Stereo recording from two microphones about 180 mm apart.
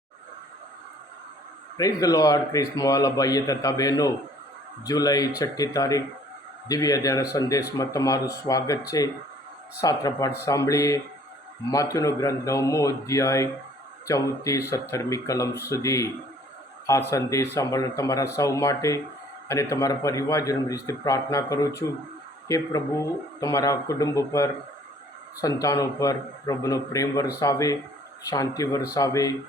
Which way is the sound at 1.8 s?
20° left (ahead or behind).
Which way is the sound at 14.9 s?
15° left (ahead or behind).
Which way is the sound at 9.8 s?
20° left (ahead or behind).